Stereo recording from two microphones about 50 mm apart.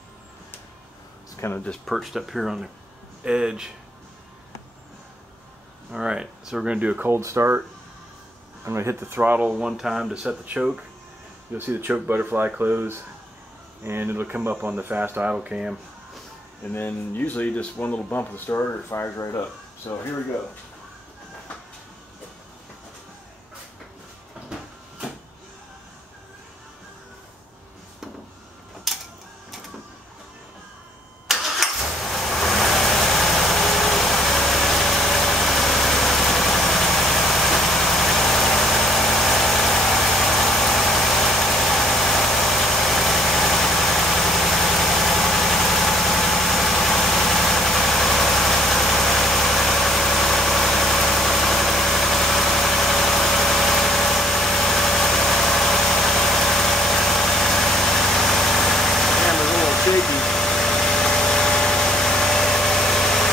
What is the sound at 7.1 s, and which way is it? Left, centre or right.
Speech, right.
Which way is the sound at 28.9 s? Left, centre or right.
Centre.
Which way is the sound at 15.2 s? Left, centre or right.
Right.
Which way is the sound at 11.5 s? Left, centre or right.
Right.